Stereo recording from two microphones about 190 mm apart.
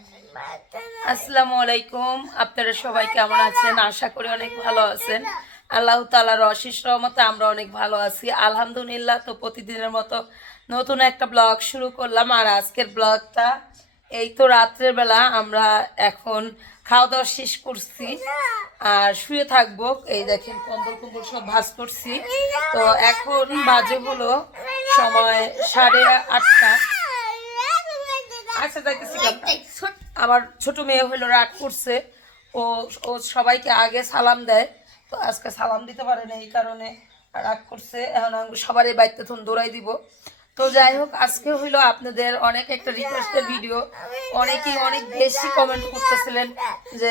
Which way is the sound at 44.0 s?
5° right (ahead or behind).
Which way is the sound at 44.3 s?
10° left (ahead or behind).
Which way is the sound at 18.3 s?
5° right (ahead or behind).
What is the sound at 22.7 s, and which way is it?
A woman's voice, 15° left (ahead or behind).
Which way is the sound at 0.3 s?
5° right (ahead or behind).